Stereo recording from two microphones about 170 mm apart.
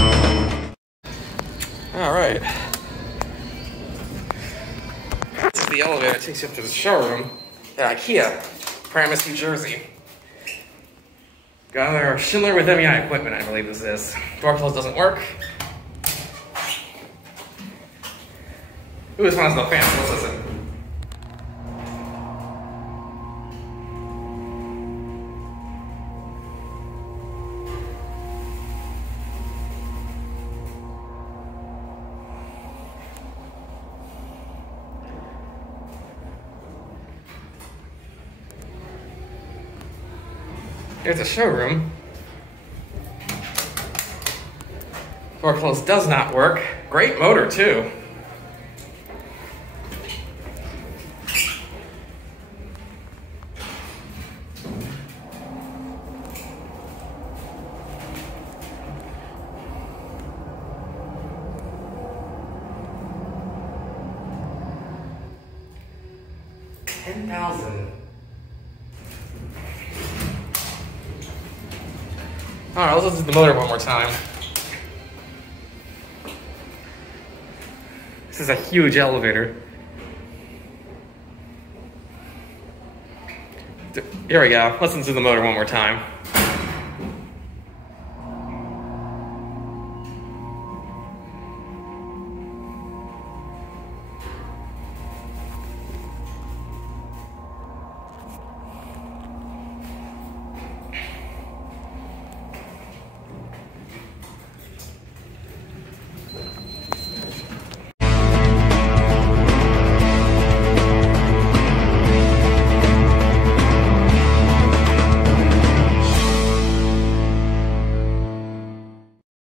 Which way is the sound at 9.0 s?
10° left (ahead or behind).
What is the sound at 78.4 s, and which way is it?
Speech, 15° left (ahead or behind).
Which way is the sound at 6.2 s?
10° left (ahead or behind).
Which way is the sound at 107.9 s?
Centre (ahead or behind).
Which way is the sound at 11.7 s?
15° left (ahead or behind).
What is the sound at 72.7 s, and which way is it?
A man's voice, 15° left (ahead or behind).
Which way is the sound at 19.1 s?
5° left (ahead or behind).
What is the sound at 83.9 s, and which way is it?
Speech, 20° left (ahead or behind).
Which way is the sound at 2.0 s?
10° left (ahead or behind).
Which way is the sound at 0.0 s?
Centre (ahead or behind).